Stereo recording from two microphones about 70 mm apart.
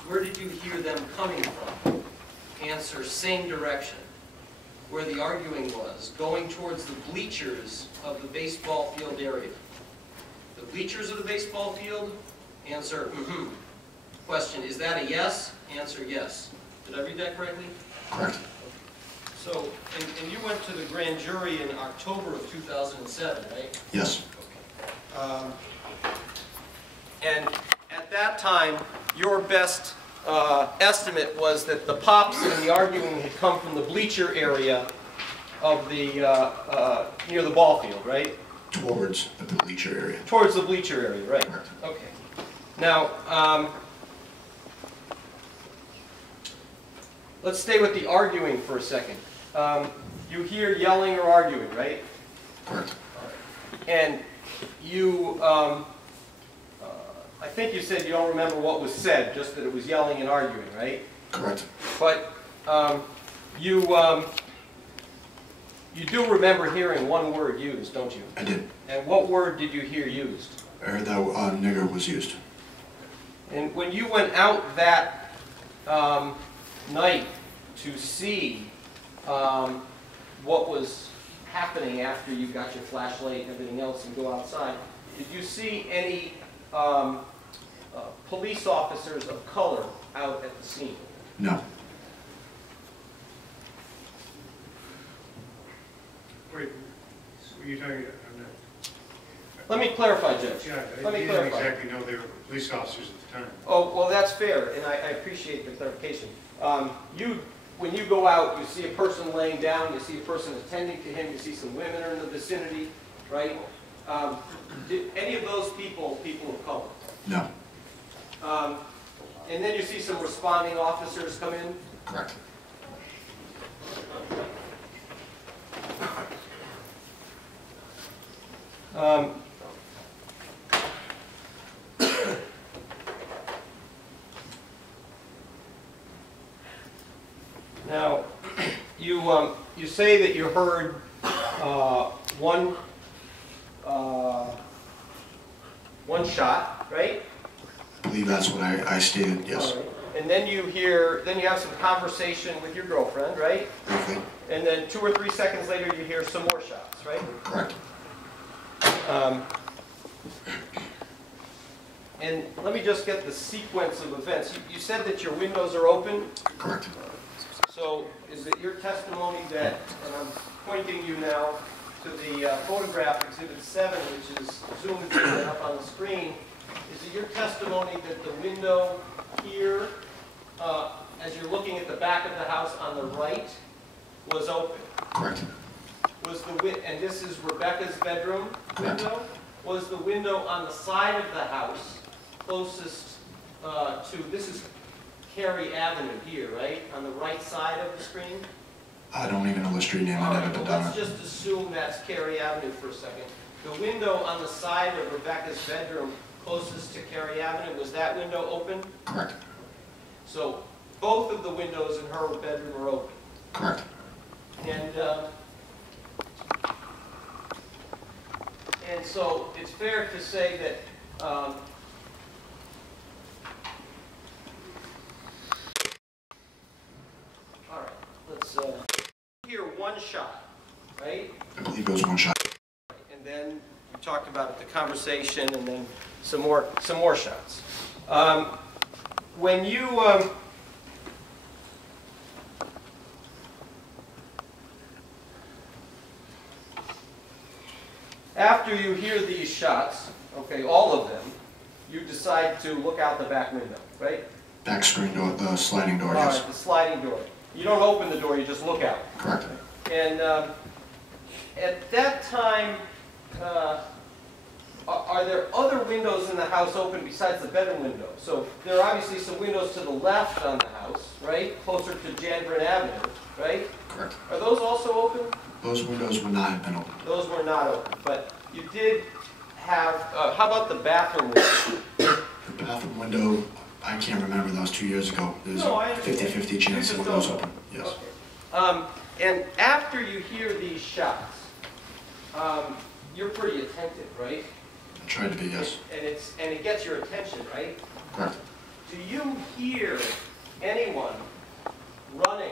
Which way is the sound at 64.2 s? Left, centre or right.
Left.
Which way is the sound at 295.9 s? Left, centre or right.
Centre.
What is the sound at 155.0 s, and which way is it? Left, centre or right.
Speech, centre.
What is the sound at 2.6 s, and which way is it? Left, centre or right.
Speech, centre.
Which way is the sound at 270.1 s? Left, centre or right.
Centre.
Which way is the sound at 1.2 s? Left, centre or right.
Centre.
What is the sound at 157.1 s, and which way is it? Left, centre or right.
Speech, centre.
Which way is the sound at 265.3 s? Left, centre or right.
Centre.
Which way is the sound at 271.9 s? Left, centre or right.
Centre.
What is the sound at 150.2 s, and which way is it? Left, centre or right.
Speech, right.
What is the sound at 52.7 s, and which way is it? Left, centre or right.
Speech, centre.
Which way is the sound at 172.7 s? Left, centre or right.
Right.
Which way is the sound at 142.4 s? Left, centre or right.
Centre.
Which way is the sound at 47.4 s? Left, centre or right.
Centre.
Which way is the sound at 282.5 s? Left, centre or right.
Centre.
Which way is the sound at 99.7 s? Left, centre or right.
Centre.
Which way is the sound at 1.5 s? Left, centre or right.
Centre.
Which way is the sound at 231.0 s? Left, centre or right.
Centre.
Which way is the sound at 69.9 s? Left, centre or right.
Centre.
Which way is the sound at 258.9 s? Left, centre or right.
Centre.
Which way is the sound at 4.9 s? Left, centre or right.
Centre.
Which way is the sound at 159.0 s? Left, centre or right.
Centre.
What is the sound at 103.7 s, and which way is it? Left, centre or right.
A man's voice, centre.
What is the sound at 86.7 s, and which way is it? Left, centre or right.
Speech, centre.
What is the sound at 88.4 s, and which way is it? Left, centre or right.
A man's voice, centre.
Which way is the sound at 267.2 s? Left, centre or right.
Centre.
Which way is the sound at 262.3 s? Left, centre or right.
Centre.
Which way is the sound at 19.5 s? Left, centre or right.
Centre.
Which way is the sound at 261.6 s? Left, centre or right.
Right.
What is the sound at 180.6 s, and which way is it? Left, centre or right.
A man's voice, centre.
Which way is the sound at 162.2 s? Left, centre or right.
Centre.